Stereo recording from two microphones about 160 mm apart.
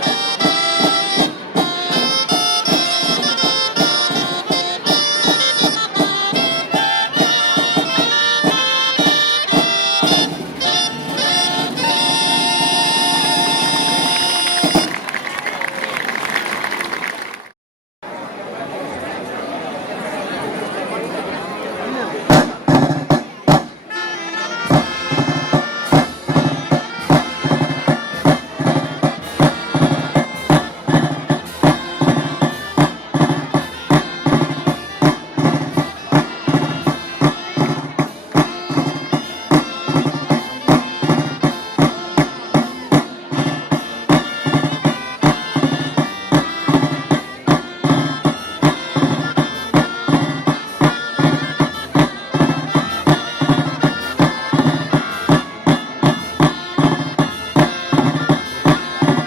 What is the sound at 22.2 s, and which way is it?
Music, 20° right (ahead or behind).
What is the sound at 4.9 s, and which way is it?
Bagpipes, 25° right (ahead or behind).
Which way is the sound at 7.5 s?
30° right (ahead or behind).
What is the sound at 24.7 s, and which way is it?
Music, 20° right (ahead or behind).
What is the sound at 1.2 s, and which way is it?
Music, 20° right (ahead or behind).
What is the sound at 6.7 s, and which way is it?
Music, 50° right (ahead or behind).